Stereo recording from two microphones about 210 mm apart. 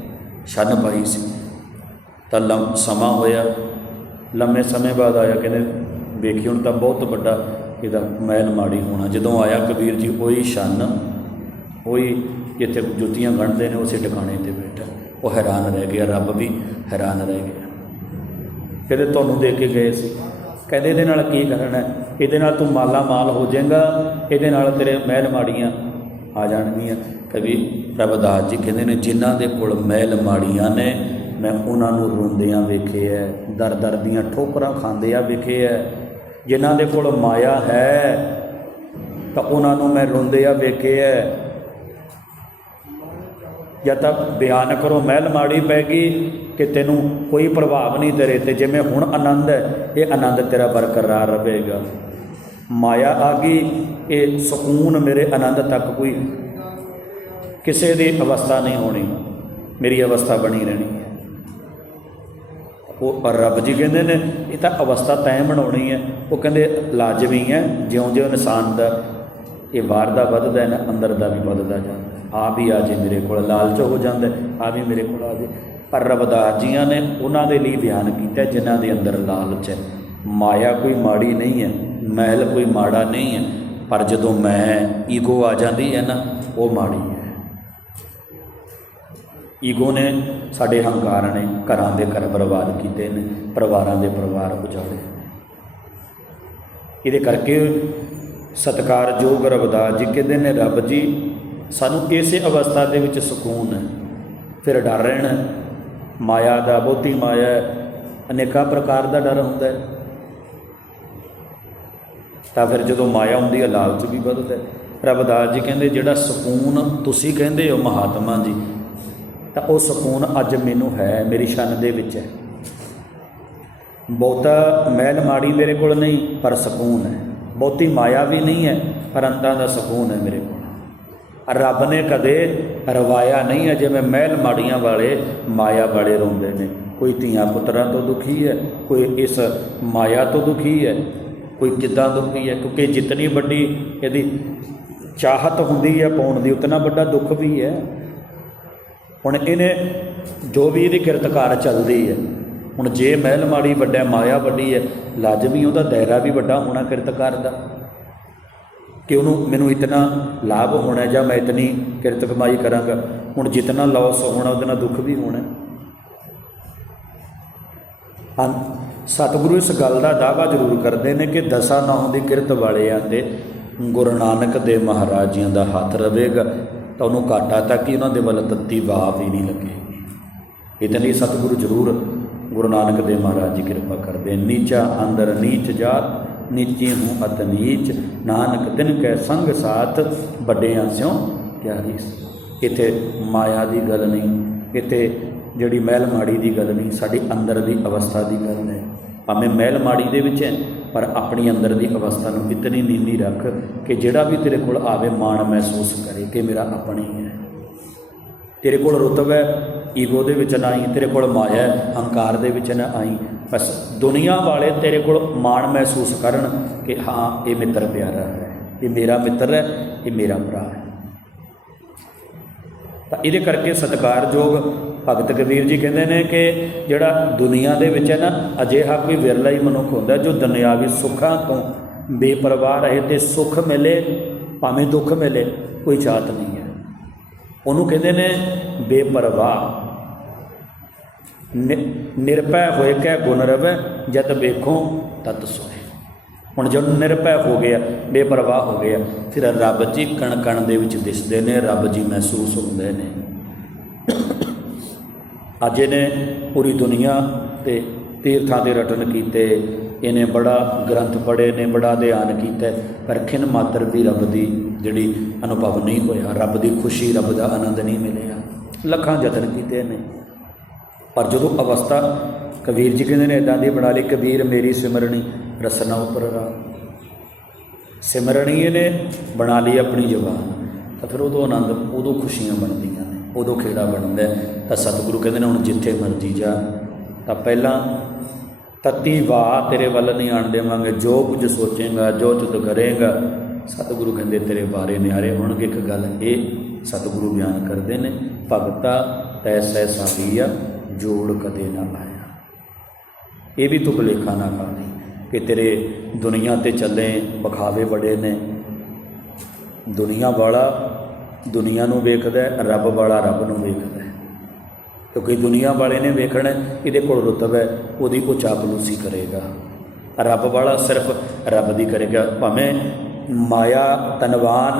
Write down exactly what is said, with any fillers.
ਛੰਨ ਪਾਈ ਸੀ ਤਾਂ ਲੰ ਸਮਾਂ ਹੋਇਆ, ਲੰਮੇ ਸਮੇਂ ਬਾਅਦ ਆਇਆ। ਕਹਿੰਦੇ ਵੇਖੀ ਹੁਣ ਤਾਂ ਬਹੁਤ ਵੱਡਾ ਇਹਦਾ ਮੈਲ ਮਾੜੀ ਹੋਣਾ। ਜਦੋਂ ਆਇਆ ਕਬੀਰ ਜੀ ਉਹੀ ਛੰਨ, ਉਹੀ ਜਿੱਥੇ ਜੁੱਤੀਆਂ ਗੰਢਦੇ ਨੇ ਉਸੇ ਟਿਕਾਣੇ 'ਤੇ ਬੈਠਾ। ਉਹ ਹੈਰਾਨ ਰਹਿ ਗਿਆ, ਰੱਬ ਵੀ ਹੈਰਾਨ ਰਹਿ ਗਿਆ। ਕਹਿੰਦੇ ਤੁਹਾਨੂੰ ਦੇ ਕੇ ਗਏ ਸੀ। ਕਹਿੰਦੇ ਇਹਦੇ ਨਾਲ ਕੀ ਕਰਨਾ, ਇਹਦੇ ਨਾਲ ਤੂੰ ਮਾਲਾ ਮਾਲ ਹੋ ਜਾਏਗਾ, ਇਹਦੇ ਨਾਲ ਤੇਰੇ ਮਹਿਲ ਮਾੜੀਆਂ ਆ ਜਾਣਗੀਆਂ। ਕਵੀ ਰਵਿਦਾਸ ਜੀ ਕਹਿੰਦੇ ਨੇ ਜਿਨ੍ਹਾਂ ਦੇ ਕੋਲ ਮਹਿਲ ਮਾੜੀਆਂ ਨੇ ਮੈਂ ਉਹਨਾਂ ਨੂੰ ਰੋਂਦਿਆਂ ਵੇਖੇ ਹੈ, ਦਰ ਦਰ ਦੀਆਂ ਠੋਕਰਾਂ ਖਾਂਦਿਆਂ ਵੇਖੇ ਹੈ। ਜਿਨ੍ਹਾਂ ਦੇ ਕੋਲ ਮਾਇਆ ਹੈ ਤਾਂ ਉਹਨਾਂ ਨੂੰ ਮੈਂ ਰੋਂਦਿਆਂ ਵੇਖੇ ਹੈ। ਜਾਂ ਤਾਂ ਬਿਆਨ ਕਰੋ ਮਹਿਲ ਮਾੜੀ ਪੈ ਗਈ ਕਿ ਤੈਨੂੰ ਕੋਈ ਪ੍ਰਭਾਵ ਨਹੀਂ ਤੇਰੇ 'ਤੇ, ਜਿਵੇਂ ਹੁਣ ਆਨੰਦ ਹੈ ਇਹ ਆਨੰਦ ਤੇਰਾ ਬਰਕਰਾਰ ਰਹੇਗਾ। ਮਾਇਆ ਆ ਗਈ, ਇਹ ਸਕੂਨ ਮੇਰੇ ਆਨੰਦ ਤੱਕ ਕੋਈ ਕਿਸੇ ਦੀ ਅਵਸਥਾ ਨਹੀਂ ਹੋਣੀ, ਮੇਰੀ ਅਵਸਥਾ ਬਣੀ ਰਹਿਣੀ ਹੈ। ਉਹ ਰੱਬ ਜੀ ਕਹਿੰਦੇ ਨੇ ਇਹ ਤਾਂ ਅਵਸਥਾ ਤੈਅ ਬਣਾਉਣੀ ਹੈ। ਉਹ ਕਹਿੰਦੇ ਲਾਜ਼ਮੀ ਹੈ, ਜਿਉਂ-ਜਿਉਂ ਇਨਸਾਨ ਦਾ ਇਹ ਬਾਹਰ ਦਾ ਵੱਧਦਾ ਨਾ ਅੰਦਰ ਦਾ ਵੀ ਵੱਧਦਾ ਜਾਂਦਾ। ਆ ਵੀ ਆ ਜੇ ਮੇਰੇ ਕੋਲ, ਲਾਲਚ ਹੋ ਜਾਂਦਾ ਆ ਵੀ ਮੇਰੇ ਕੋਲ ਆ ਜੇ। ਪਰ ਰਵਿਦਾਸ ਜੀਆਂ ਨੇ ਉਹਨਾਂ ਦੇ ਲਈ ਬਿਆਨ ਕੀਤਾ ਜਿਨ੍ਹਾਂ ਦੇ ਅੰਦਰ ਲਾਲਚ ਹੈ। ਮਾਇਆ ਕੋਈ ਮਾੜੀ ਨਹੀਂ ਹੈ, ਮਹਿਲ ਕੋਈ ਮਾੜਾ ਨਹੀਂ ਹੈ, ਪਰ ਜਦੋਂ ਮੈਂ ਈਗੋ ਆ ਜਾਂਦੀ ਹੈ ਨਾ ਉਹ ਮਾੜੀ ਹੈ। ਈਗੋ ਨੇ ਸਾਡੇ ਹੰਕਾਰ ਨੇ ਘਰਾਂ ਦੇ ਘਰ ਬਰਬਾਦ ਕੀਤੇ ਨੇ, ਪਰਿਵਾਰਾਂ ਦੇ ਪਰਿਵਾਰ ਉਜਾੜੇ। ਇਹਦੇ ਕਰਕੇ ਸਤਿਕਾਰਯੋਗ ਰਵਿਦਾਸ ਜੀ ਕਹਿੰਦੇ ਨੇ ਰੱਬ ਜੀ ਸਾਨੂੰ ਇਸੇ ਅਵਸਥਾ ਦੇ ਵਿੱਚ ਸਕੂਨ ਹੈ। ਫਿਰ ਡਰ ਰਹਿਣਾ, ਮਾਇਆ ਦਾ, ਬਹੁਤੀ ਮਾਇਆ, ਅਨੇਕਾਂ ਪ੍ਰਕਾਰ ਦਾ ਡਰ ਹੁੰਦਾ ਹੈ। ਤਾਂ ਫਿਰ ਜਦੋਂ ਮਾਇਆ ਹੁੰਦੀ ਹੈ ਲਾਲਚ ਵੀ ਵੱਧਦਾ। ਰਵਿਦਾਸ ਜੀ ਕਹਿੰਦੇ ਜਿਹੜਾ ਸਕੂਨ ਤੁਸੀਂ ਕਹਿੰਦੇ ਹੋ ਮਹਾਤਮਾ ਜੀ, ਤਾਂ ਉਹ ਸਕੂਨ ਅੱਜ ਮੈਨੂੰ ਹੈ, ਮੇਰੀ ਛੰਨ ਦੇ ਵਿੱਚ ਹੈ। ਬਹੁਤਾ ਮਹਿਲ ਮਾੜੀ ਮੇਰੇ ਕੋਲ ਨਹੀਂ, ਪਰ ਸਕੂਨ ਹੈ। ਬਹੁਤੀ ਮਾਇਆ ਵੀ ਨਹੀਂ ਹੈ, ਪਰ ਅੰਤਾਂ ਦਾ ਸਕੂਨ ਹੈ ਮੇਰੇ ਕੋਲ। ਰੱਬ ਨੇ ਕਦੇ ਰਵਾਇਆ ਨਹੀਂ ਹੈ ਜਿਵੇਂ ਮਹਿਲ ਮਾੜੀਆਂ ਵਾਲੇ ਮਾਇਆ ਵਾਲੇ ਰੋਂਦੇ ਨੇ। ਕੋਈ ਧੀਆਂ ਪੁੱਤਰਾਂ ਤੋਂ ਦੁਖੀ ਹੈ, ਕੋਈ ਇਸ ਮਾਇਆ ਤੋਂ ਦੁਖੀ ਹੈ, ਕੋਈ ਕਿੱਦਾਂ ਦੁਖੀ ਹੈ। ਕਿਉਂਕਿ ਜਿਤਨੀ ਵੱਡੀ ਇਹਦੀ ਚਾਹਤ ਹੁੰਦੀ ਹੈ ਪਾਉਣ ਦੀ, ਉਤਨਾ ਵੱਡਾ ਦੁੱਖ ਵੀ ਹੈ। ਹੁਣ ਇਹਨੇ ਜੋ ਵੀ ਇਹਦੀ ਕਿਰਤਕਾਰ ਚੱਲਦੀ ਹੈ, ਹੁਣ ਜੇ ਮਹਿਲ ਮਾੜੀ ਵੱਡਾ, ਮਾਇਆ ਵੱਡੀ ਹੈ, ਲਾਜ਼ਮੀ ਉਹਦਾ ਦਾਇਰਾ ਵੀ ਵੱਡਾ ਹੋਣਾ ਕਿਰਤਕਾਰ ਦਾ, ਕਿ ਉਹਨੂੰ ਮੈਨੂੰ ਇਤਨਾ ਲਾਭ ਹੋਣਾ ਜਾਂ ਮੈਂ ਇਤਨੀ ਕਿਰਤ ਕਮਾਈ ਕਰਾਂਗਾ। ਹੁਣ ਜਿਤਨਾ ਲੋਸ ਹੋਣਾ ਉਹਦੇ ਨਾਲ ਦੁੱਖ ਵੀ ਹੋਣਾ। ਹਾਂ, ਸਤਿਗੁਰੂ ਇਸ ਗੱਲ ਦਾ ਦਾਅਵਾ ਜ਼ਰੂਰ ਕਰਦੇ ਨੇ ਕਿ ਦਸਾਂ ਨੌਂ ਦੀ ਕਿਰਤ ਵਾਲਿਆਂ ਦੇ ਗੁਰੂ ਨਾਨਕ ਦੇ ਮਹਾਰਾਜਿਆਂ ਦਾ ਹੱਥ ਰਵੇਗਾ ਤਾਂ ਉਹਨੂੰ ਘਾਟਾ ਤੱਕ ਹੀ ਉਹਨਾਂ ਦੇ ਵੱਲ ਤੱਤੀ ਵਾਹ ਵੀ ਨਹੀਂ ਲੱਗੇਗੀ। ਇਹਦੇ ਲਈ ਸਤਿਗੁਰੂ ਜ਼ਰੂਰ ਗੁਰੂ ਨਾਨਕ ਦੇ ਮਹਾਰਾਜ ਜੀ ਕਿਰਪਾ ਕਰਦੇ। ਨੀਚਾ ਅੰਦਰ ਨੀਚ ਜਾਤ ਨੀਚੀ ਹੂੰ ਅਤ ਨੀਚ, ਨਾਨਕ ਤਿਨ ਕੈ ਸੰਗ ਸਾਥ ਵੱਡਿਆਂ ਸਿਉ ਕਿਆ ਰੀਸ। ਇੱਥੇ ਮਾਇਆ ਦੀ ਗੱਲ ਨਹੀਂ, ਇੱਥੇ ਜਿਹੜੀ ਮਹਿਲ ਮਾੜੀ ਦੀ ਗੱਲ ਨਹੀਂ, ਸਾਡੀ ਅੰਦਰ ਦੀ ਅਵਸਥਾ ਦੀ ਗੱਲ ਹੈ। ਭਾਵੇਂ ਮਹਿਲ ਮਾੜੀ ਦੇ ਵਿੱਚ ਹੈ ਪਰ ਆਪਣੀ ਅੰਦਰ ਦੀ ਅਵਸਥਾ ਨੂੰ ਇਤਨੀ ਨੀਵੀਂ ਰੱਖ ਕਿ ਜਿਹੜਾ ਵੀ ਤੇਰੇ ਕੋਲ ਆਵੇ ਮਾਣ ਮਹਿਸੂਸ ਕਰੇ ਕਿ ਮੇਰਾ ਆਪਣੀ ਹੈ। ਤੇਰੇ ਕੋਲ ਰੁਤਬਾ ਹੈ, ਈਗੋ ਦੇ ਵਿੱਚ ਨਾ ਆਈ। ਤੇਰੇ ਕੋਲ ਮਾਇਆ ਹੈ, ਹੰਕਾਰ ਦੇ ਵਿੱਚ ਨਾ ਆਈ। ਬਸ ਦੁਨੀਆ ਵਾਲੇ ਤੇਰੇ ਕੋਲ ਮਾਣ ਮਹਿਸੂਸ ਕਰਨ ਕਿ ਹਾਂ ਇਹ ਮਿੱਤਰ ਪਿਆਰਾ ਹੈ, ਇਹ ਮੇਰਾ ਮਿੱਤਰ ਹੈ, ਇਹ ਮੇਰਾ ਭਰਾ ਹੈ। ਤਾਂ ਇਹਦੇ ਕਰਕੇ ਸਤਿਕਾਰਯੋਗ ਭਗਤ ਕਬੀਰ ਜੀ ਕਹਿੰਦੇ ਨੇ ਕਿ ਜਿਹੜਾ ਦੁਨੀਆ ਦੇ ਵਿੱਚ ਹੈ ਨਾ, ਅਜਿਹਾ ਕੋਈ ਵਿਰਲਾ ਹੀ ਮਨੁੱਖ ਹੁੰਦਾ ਜੋ ਦੁਨਿਆਵੀ ਸੁੱਖਾਂ ਤੋਂ ਬੇਪਰਵਾਹ ਰਹੇ ਅਤੇ ਸੁੱਖ ਮਿਲੇ ਭਾਵੇਂ ਦੁੱਖ ਮਿਲੇ ਕੋਈ ਜਾਤ ਨਹੀਂ ਹੈ। ਉਹਨੂੰ ਕਹਿੰਦੇ ਨੇ ਬੇਪਰਵਾਹ। ਨਿ ਨਿਰਭੈ ਹੋਏ ਕੈ ਗੁਣ ਰਵੈ, ਜਦ ਵੇਖੋ ਤਤ ਸੋਏ। ਹੁਣ ਜਦੋਂ ਨਿਰਭੈ ਹੋ ਗਿਆ, ਬੇਪਰਵਾਹ ਹੋ ਗਿਆ, ਫਿਰ ਰੱਬ ਜੀ ਕਣ ਕਣ ਦੇ ਵਿੱਚ ਦਿਸਦੇ ਨੇ, ਰੱਬ ਜੀ ਮਹਿਸੂਸ ਹੁੰਦੇ ਨੇ। ਅੱਜ ਇਹਨੇ ਪੂਰੀ ਦੁਨੀਆ ਤੇ ਤੀਰਥਾਂ ਦੇ ਰਟਨ ਕੀਤੇ, ਇਹਨੇ ਬੜਾ ਗ੍ਰੰਥ ਪੜ੍ਹੇ ਨੇ, ਬੜਾ ਅਧਿਐਨ ਕੀਤਾ, ਪਰ ਖਿਨ ਮਾਤਰ ਵੀ ਰੱਬ ਦੀ ਜਿਹੜੀ ਅਨੁਭਵ ਨਹੀਂ ਹੋਇਆ, ਰੱਬ ਦੀ ਖੁਸ਼ੀ, ਰੱਬ ਦਾ ਆਨੰਦ ਨਹੀਂ ਮਿਲਿਆ। ਲੱਖਾਂ ਯਤਨ ਕੀਤੇ ਨੇ ਪਰ ਜਦੋਂ ਅਵਸਥਾ ਕਬੀਰ ਜੀ ਕਹਿੰਦੇ ਨੇ ਇੱਦਾਂ ਦੀ ਬਣਾ ਲਈ, ਕਬੀਰ ਮੇਰੀ ਸਿਮਰਣੀ ਰਸਨਾ ਉੱਪਰ ਰਾ। ਸਿਮਰਣੀ ਇਹਨੇ ਬਣਾ ਲਈ ਆਪਣੀ ਜ਼ੁਬਾਨ, ਤਾਂ ਫਿਰ ਉਦੋਂ ਆਨੰਦ, ਉਦੋਂ ਖੁਸ਼ੀਆਂ ਬਣਦੀਆਂ ਨੇ, ਉਦੋਂ ਖੇੜਾ ਬਣਦਾ। ਤਾਂ ਸਤਿਗੁਰੂ ਕਹਿੰਦੇ ਨੇ ਹੁਣ ਜਿੱਥੇ ਮਰਜੀ ਜਾ, ਤਾਂ ਪਹਿਲਾਂ ਤੱਤੀ ਵਾਹ ਤੇਰੇ ਵੱਲ ਨਹੀਂ ਆਣ ਦੇਵਾਂਗੇ, ਜੋ ਕੁਝ ਸੋਚੇਂਗਾ, ਜੋ ਚੁੱਤ ਕਰੇਂਗਾ, ਸਤਿਗੁਰੂ ਕਹਿੰਦੇ ਤੇਰੇ ਬਾਰੇ ਨਿਆਰੇ ਹੋਣਗੇ। ਇੱਕ ਗੱਲ ਇਹ ਸਤਿਗੁਰੂ ਬਿਆਨ ਕਰਦੇ ਨੇ, ਭਗਤਾ ਤੈਸੈ ਸਾਹੀਆ ਜੋੜ ਕਦੇ ਨਾ ਆਇਆ। ਇਹ ਵੀ ਤੂੰ ਭੁਲੇਖਾ ਨਾ ਖਾ ਲਈ ਕਿ ਤੇਰੇ ਦੁਨੀਆ 'ਤੇ ਚੱਲੇ ਵਿਖਾਵੇ ਬੜੇ ਨੇ। ਦੁਨੀਆ ਵਾਲਾ ਦੁਨੀਆ ਨੂੰ ਵੇਖਦਾ, ਰੱਬ ਵਾਲਾ ਰੱਬ ਨੂੰ ਵੇਖਦਾ। ਕਿਉਂਕਿ ਦੁਨੀਆ ਵਾਲੇ ਨੇ ਵੇਖਣਾ ਇਹਦੇ ਕੋਲ ਰੁਤਬਾ ਹੈ, ਉਹਦੀ ਉਹ ਚਾਪਲੂਸੀ ਕਰੇਗਾ। ਰੱਬ ਵਾਲਾ ਸਿਰਫ ਰੱਬ ਦੀ ਕਰੇਗਾ। ਭਾਵੇਂ ਮਾਇਆ ਤਨਵਾਨ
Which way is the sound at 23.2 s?
10° left (ahead or behind).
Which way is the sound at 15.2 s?
Centre (ahead or behind).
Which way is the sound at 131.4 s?
10° left (ahead or behind).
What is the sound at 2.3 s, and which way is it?
A man's voice, centre (ahead or behind).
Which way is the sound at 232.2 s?
10° left (ahead or behind).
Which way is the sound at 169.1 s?
10° left (ahead or behind).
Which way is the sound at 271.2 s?
10° left (ahead or behind).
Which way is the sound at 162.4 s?
10° left (ahead or behind).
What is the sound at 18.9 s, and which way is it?
A man's voice, 10° left (ahead or behind).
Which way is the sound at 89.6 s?
10° left (ahead or behind).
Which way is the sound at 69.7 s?
10° left (ahead or behind).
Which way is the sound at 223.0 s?
10° left (ahead or behind).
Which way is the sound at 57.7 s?
10° left (ahead or behind).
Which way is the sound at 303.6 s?
10° left (ahead or behind).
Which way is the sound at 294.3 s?
5° left (ahead or behind).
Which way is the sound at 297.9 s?
10° left (ahead or behind).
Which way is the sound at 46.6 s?
10° left (ahead or behind).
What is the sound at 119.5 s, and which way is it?
A man's voice, 10° left (ahead or behind).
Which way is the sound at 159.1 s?
10° left (ahead or behind).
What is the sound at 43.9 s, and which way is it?
A man's voice, 10° left (ahead or behind).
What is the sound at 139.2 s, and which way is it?
A man's voice, 10° left (ahead or behind).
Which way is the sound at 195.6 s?
10° left (ahead or behind).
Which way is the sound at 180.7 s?
5° left (ahead or behind).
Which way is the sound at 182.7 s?
10° left (ahead or behind).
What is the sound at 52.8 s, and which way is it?
A man's voice, 10° left (ahead or behind).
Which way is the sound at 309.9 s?
15° left (ahead or behind).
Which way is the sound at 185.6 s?
10° left (ahead or behind).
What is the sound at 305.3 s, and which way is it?
A man's voice, 10° left (ahead or behind).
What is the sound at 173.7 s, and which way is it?
A man's voice, centre (ahead or behind).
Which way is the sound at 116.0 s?
5° left (ahead or behind).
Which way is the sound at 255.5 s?
10° left (ahead or behind).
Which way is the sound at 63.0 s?
10° left (ahead or behind).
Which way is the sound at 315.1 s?
10° left (ahead or behind).